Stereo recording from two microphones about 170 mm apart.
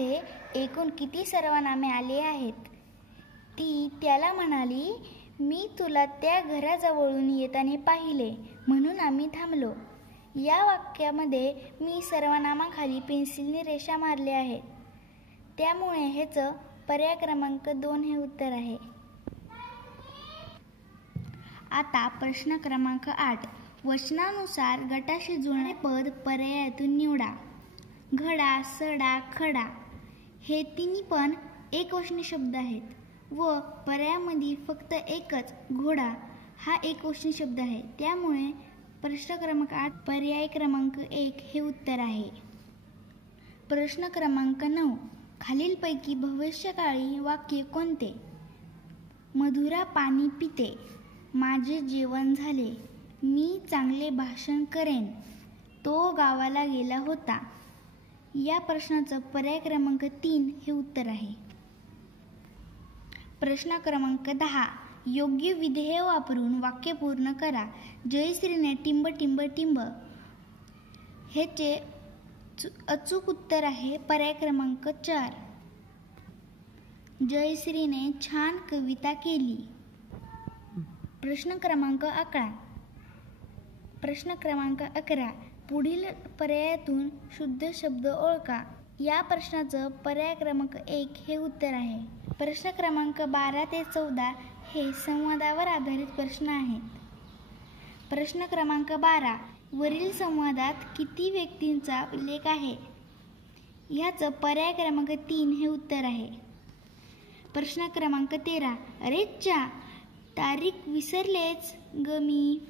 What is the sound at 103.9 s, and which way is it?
A woman's voice, 45° left (ahead or behind).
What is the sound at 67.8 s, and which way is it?
A woman's voice, 50° left (ahead or behind).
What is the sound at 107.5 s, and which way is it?
A woman's voice, 45° left (ahead or behind).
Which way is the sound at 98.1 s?
45° left (ahead or behind).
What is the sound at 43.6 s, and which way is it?
A woman's voice, 45° left (ahead or behind).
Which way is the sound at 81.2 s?
45° left (ahead or behind).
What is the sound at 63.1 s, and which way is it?
A woman's voice, 45° left (ahead or behind).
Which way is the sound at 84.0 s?
45° left (ahead or behind).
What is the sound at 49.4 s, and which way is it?
A woman's voice, 45° left (ahead or behind).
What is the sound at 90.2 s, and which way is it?
A woman's voice, 45° left (ahead or behind).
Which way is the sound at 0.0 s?
50° left (ahead or behind).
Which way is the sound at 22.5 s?
50° left (ahead or behind).